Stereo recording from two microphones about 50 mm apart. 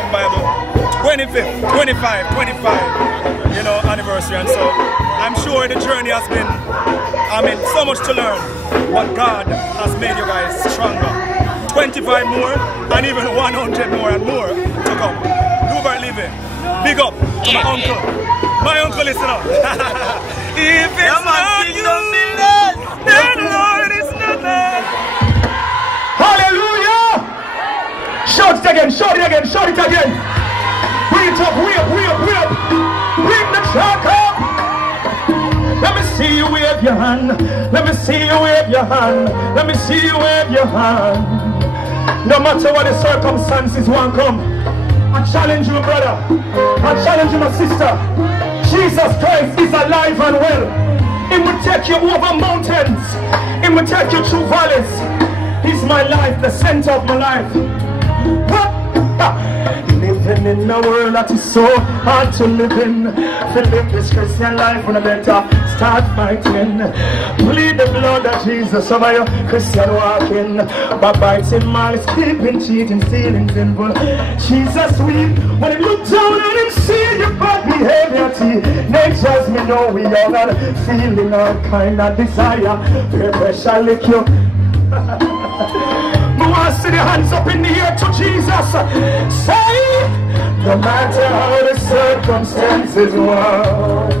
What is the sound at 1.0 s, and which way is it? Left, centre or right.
Speech, centre.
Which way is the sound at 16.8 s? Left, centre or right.
Centre.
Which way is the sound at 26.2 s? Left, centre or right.
Left.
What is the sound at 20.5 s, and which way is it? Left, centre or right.
Speech, centre.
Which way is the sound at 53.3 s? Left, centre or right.
Left.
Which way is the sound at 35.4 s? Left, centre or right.
Left.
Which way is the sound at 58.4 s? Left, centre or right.
Left.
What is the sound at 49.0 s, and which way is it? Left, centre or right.
Music, right.